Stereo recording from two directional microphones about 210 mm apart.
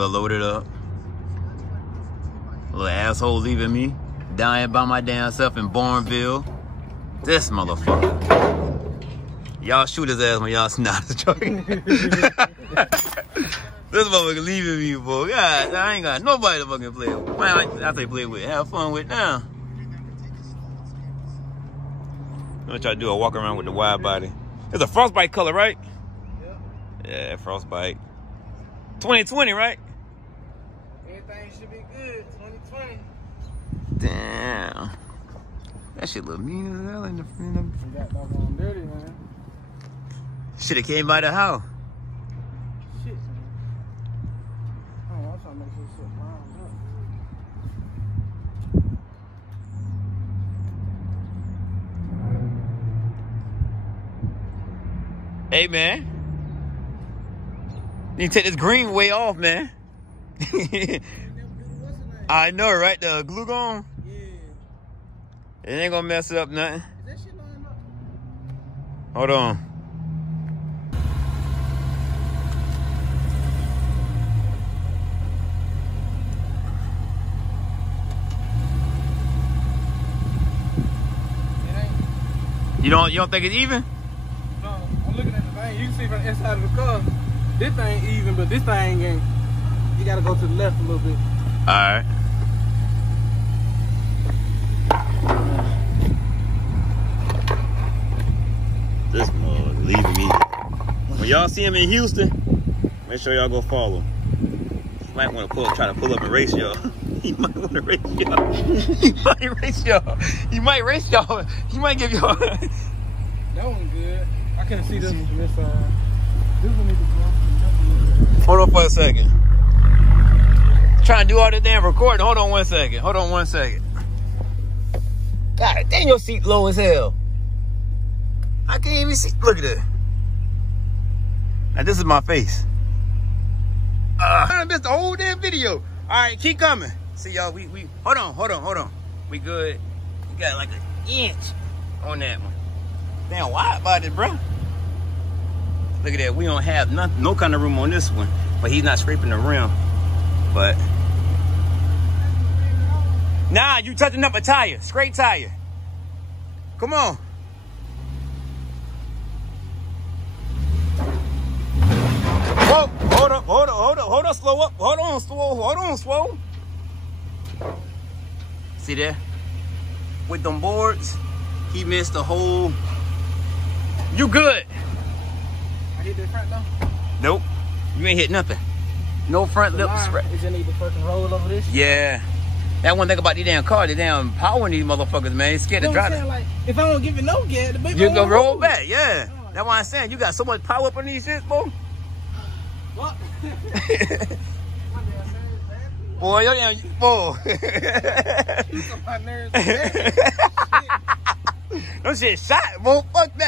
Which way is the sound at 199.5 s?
10° right (ahead or behind).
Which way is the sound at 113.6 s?
45° right (ahead or behind).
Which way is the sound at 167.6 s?
Centre (ahead or behind).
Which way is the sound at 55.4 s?
5° right (ahead or behind).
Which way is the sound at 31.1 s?
50° right (ahead or behind).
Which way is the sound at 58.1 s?
10° right (ahead or behind).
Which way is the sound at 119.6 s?
15° left (ahead or behind).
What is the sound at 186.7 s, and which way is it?
Speech, 30° left (ahead or behind).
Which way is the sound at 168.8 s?
5° right (ahead or behind).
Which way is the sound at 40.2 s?
15° right (ahead or behind).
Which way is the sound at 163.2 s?
35° right (ahead or behind).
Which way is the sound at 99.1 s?
35° right (ahead or behind).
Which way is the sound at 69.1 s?
10° right (ahead or behind).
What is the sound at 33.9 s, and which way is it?
Speech, 5° right (ahead or behind).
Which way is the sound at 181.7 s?
10° right (ahead or behind).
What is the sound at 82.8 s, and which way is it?
Speech, 5° right (ahead or behind).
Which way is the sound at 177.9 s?
5° left (ahead or behind).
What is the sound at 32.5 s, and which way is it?
Vehicle, 50° right (ahead or behind).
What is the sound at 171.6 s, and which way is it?
Speech, centre (ahead or behind).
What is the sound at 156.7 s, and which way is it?
Speech, 15° right (ahead or behind).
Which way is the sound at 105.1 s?
30° right (ahead or behind).